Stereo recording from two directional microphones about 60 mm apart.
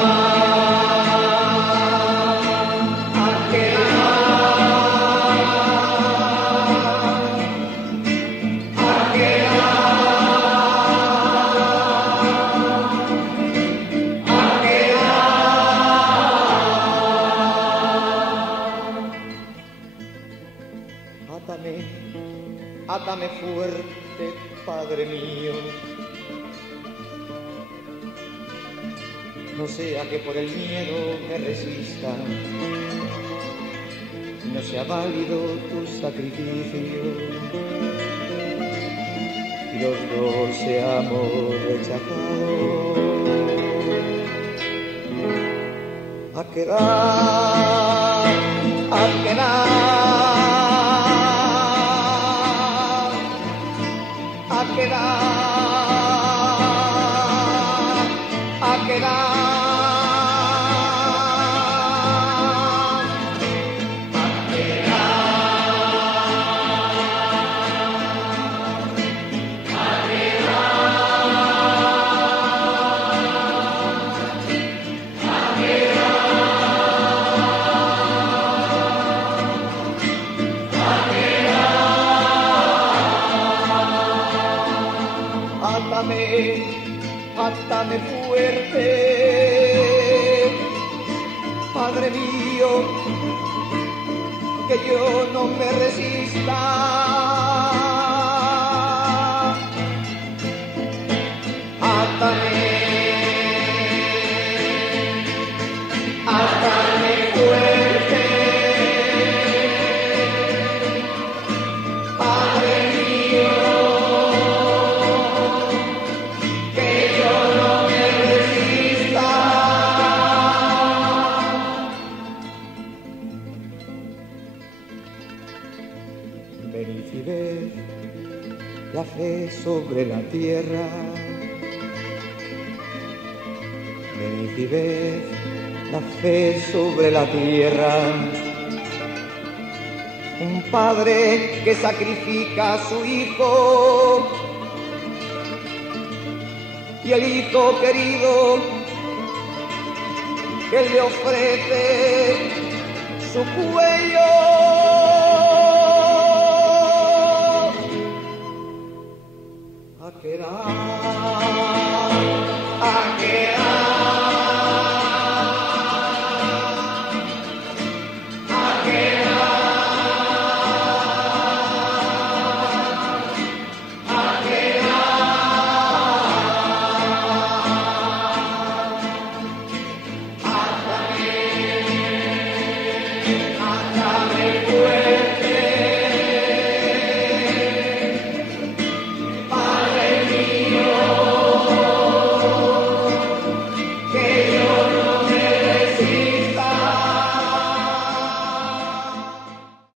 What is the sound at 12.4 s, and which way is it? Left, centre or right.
Music, right.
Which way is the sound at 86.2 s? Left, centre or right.
Right.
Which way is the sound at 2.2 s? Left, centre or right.
Right.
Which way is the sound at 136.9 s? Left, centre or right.
Right.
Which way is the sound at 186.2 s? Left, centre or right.
Centre.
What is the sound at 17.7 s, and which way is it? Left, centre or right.
Music, right.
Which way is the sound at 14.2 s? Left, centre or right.
Right.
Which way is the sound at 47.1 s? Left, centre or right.
Right.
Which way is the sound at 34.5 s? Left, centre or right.
Right.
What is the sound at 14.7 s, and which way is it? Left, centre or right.
Choir, right.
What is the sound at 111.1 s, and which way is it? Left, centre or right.
Music, centre.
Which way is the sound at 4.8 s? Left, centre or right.
Right.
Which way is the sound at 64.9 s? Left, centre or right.
Centre.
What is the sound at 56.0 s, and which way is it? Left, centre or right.
Music, right.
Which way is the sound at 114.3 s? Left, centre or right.
Right.